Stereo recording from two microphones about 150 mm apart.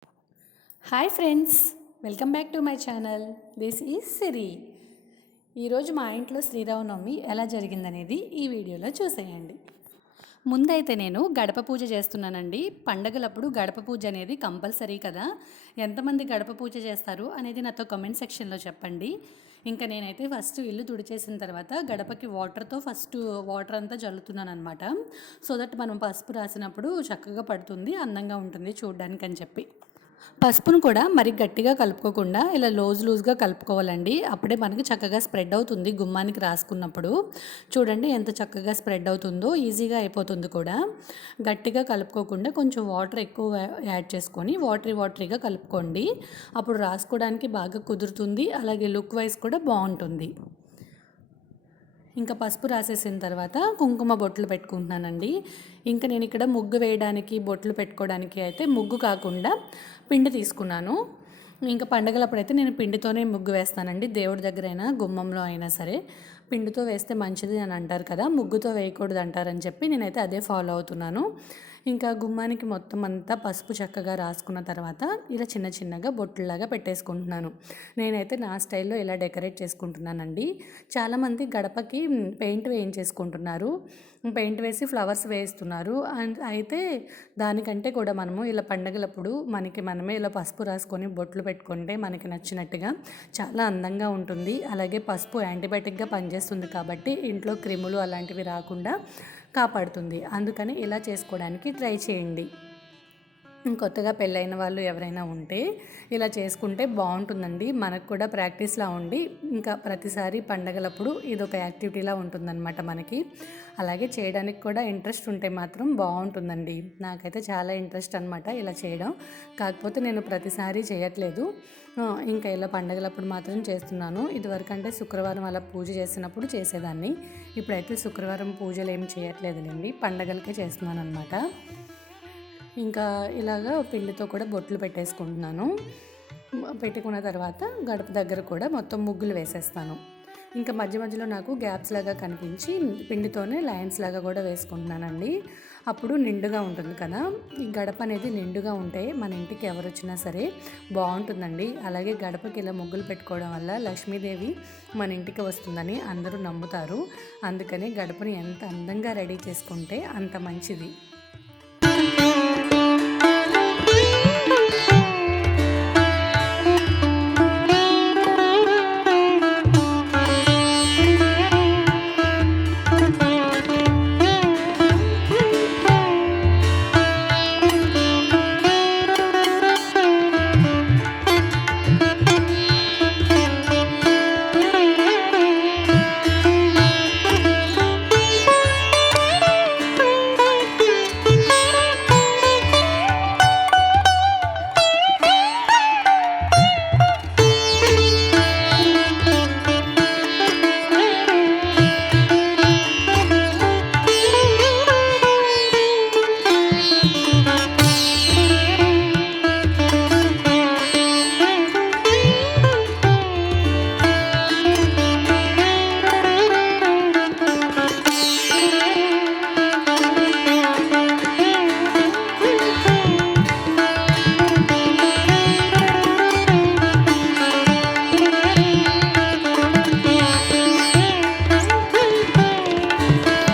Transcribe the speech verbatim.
Hi friends, welcome back to my channel. This is సిరి. ఈరోజు మా ఇంట్లో శ్రీరామనవమి ఎలా జరిగిందనేది ఈ వీడియోలో చూసేయండి. ముందైతే నేను గడప పూజ చేస్తున్నానండి. పండగలప్పుడు గడప పూజ అనేది కంపల్సరీ కదా. ఎంతమంది గడప పూజ చేస్తారు అనేది నాతో కామెంట్ సెక్షన్లో చెప్పండి. ఇంకా నేనైతే ఫస్ట్ ఇల్లు తుడిచేసిన తర్వాత గడపకి వాటర్తో ఫస్ట్ వాటర్ అంతా జల్లుతున్నాను అనమాట. సో దట్ మనం పసుపు రాసినప్పుడు చక్కగా పడుతుంది, అందంగా ఉంటుంది చూడడానికి అని చెప్పి. పసుపును కూడా మరి గట్టిగా కలుపుకోకుండా ఇలా లూజ్ లూజ్గా కలుపుకోవాలండి. అప్పుడే మనకి చక్కగా స్ప్రెడ్ అవుతుంది. గుమ్మానికి రాసుకున్నప్పుడు చూడండి ఎంత చక్కగా స్ప్రెడ్ అవుతుందో, ఈజీగా అయిపోతుంది కూడా. గట్టిగా కలుపుకోకుండా కొంచెం వాటర్ ఎక్కువ యాడ్ చేసుకొని వాటరీ వాటరీగా కలుపుకోండి. అప్పుడు రాసుకోవడానికి బాగా కుదురుతుంది, అలాగే లుక్ వైజ్ కూడా బాగుంటుంది. ఇంకా పసుపు రాసేసిన తర్వాత కుంకుమ బొట్లు పెట్టుకుంటున్నానండి. ఇంకా నేను ఇక్కడ ముగ్గు వేయడానికి బొట్లు పెట్టుకోవడానికి అయితే ముగ్గు కాకుండా పిండి తీసుకున్నాను. ఇంకా పండగలప్పుడైతే నేను పిండితోనే ముగ్గు వేస్తానండి. దేవుడి దగ్గర అయినా గుమ్మంలో అయినా సరే పిండితో వేస్తే మంచిది అని అంటారు కదా, ముగ్గుతో వేయకూడదు అంటారని చెప్పి నేనైతే అదే ఫాలో అవుతున్నాను. ఇంకా గుమ్మానికి మొత్తం అంతా పసుపు చక్కగా రాసుకున్న తర్వాత ఇలా చిన్న చిన్నగా బొట్టులాగా పెట్టేసుకుంటున్నాను. నేనైతే నా స్టైల్లో ఇలా డెకరేట్ చేసుకుంటున్నానండి. చాలామంది గడపకి పెయింట్ వేయించేసుకుంటున్నారు, పెయింట్ వేసి ఫ్లవర్స్ వేస్తున్నారు. అండ్ అయితే దానికంటే కూడా మనము ఇలా పండగలప్పుడు మనకి మనమే ఇలా పసుపు రాసుకొని బొట్లు పెట్టుకుంటే మనకి నచ్చినట్టుగా చాలా అందంగా ఉంటుంది. అలాగే పసుపు యాంటీబయాటిక్గా పనిచేస్తుంది కాబట్టి ఇంట్లో క్రిములు అలాంటివి రాకుండా కాపాడుతుంది. అందుకని ఇలా చేసుకోవడానికి ట్రై చేయండి. కొత్తగా పెళ్ళైన వాళ్ళు ఎవరైనా ఉంటే ఇలా చేసుకుంటే బాగుంటుందండి. మనకు కూడా ప్రాక్టీస్లా ఉండి ఇంకా ప్రతిసారి పండగలప్పుడు ఇది ఒక యాక్టివిటీలా ఉంటుందన్నమాట మనకి. అలాగే చేయడానికి కూడా ఇంట్రెస్ట్ ఉంటే మాత్రం బాగుంటుందండి. నాకైతే చాలా ఇంట్రెస్ట్ అనమాట ఇలా చేయడం. కాకపోతే నేను ప్రతిసారి చేయట్లేదు, ఇంకా ఇలా పండగలప్పుడు మాత్రం చేస్తున్నాను. ఇదివరకు అంటే శుక్రవారం అలా పూజ చేసినప్పుడు చేసేదాన్ని. ఇప్పుడైతే శుక్రవారం పూజలు ఏం చేయట్లేదులేండి, పండగలకే చేస్తున్నాను అనమాట. ఇంకా ఇలాగా పిండితో కూడా బొట్లు పెట్టేసుకుంటున్నాను. పెట్టుకున్న తర్వాత గడప దగ్గర కూడా మొత్తం ముగ్గులు వేసేస్తాను. ఇంకా మధ్య మధ్యలో నాకు గ్యాప్స్ లాగా కనిపించి పిండితోనే లైన్స్ లాగా కూడా వేసుకుంటున్నానండి. అప్పుడు నిండుగా ఉంటుంది కదా. ఈ గడప అనేది నిండుగా ఉంటే మన ఇంటికి ఎవరు వచ్చినా సరే బాగుంటుందండి. అలాగే గడపకి ఇలా ముగ్గులు పెట్టుకోవడం వల్ల లక్ష్మీదేవి మన ఇంటికి వస్తుందని అందరూ నమ్ముతారు. అందుకని గడపని ఎంత అందంగా రెడీ చేసుకుంటే అంత మంచిది.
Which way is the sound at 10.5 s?
75° left (ahead or behind).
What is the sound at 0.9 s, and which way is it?
A woman's voice, 50° left (ahead or behind).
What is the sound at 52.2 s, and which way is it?
A woman's voice, 35° left (ahead or behind).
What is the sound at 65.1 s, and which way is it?
A woman's voice, 15° left (ahead or behind).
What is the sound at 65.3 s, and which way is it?
A woman's voice, 40° left (ahead or behind).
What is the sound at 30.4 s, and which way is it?
A woman's voice, 65° left (ahead or behind).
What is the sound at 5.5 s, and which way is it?
A woman's voice, 30° left (ahead or behind).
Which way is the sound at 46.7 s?
35° left (ahead or behind).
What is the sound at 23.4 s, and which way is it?
A woman's voice, 35° left (ahead or behind).